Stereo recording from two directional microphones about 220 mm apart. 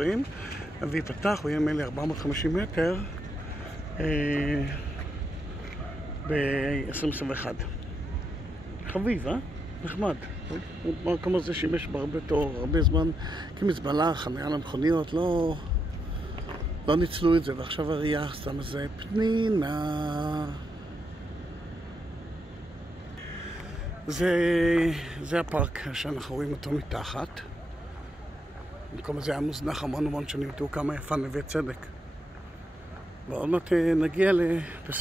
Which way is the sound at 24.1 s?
5° right (ahead or behind).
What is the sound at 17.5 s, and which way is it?
Speech, 25° right (ahead or behind).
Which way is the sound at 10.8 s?
10° right (ahead or behind).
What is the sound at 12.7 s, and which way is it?
Speech, 20° right (ahead or behind).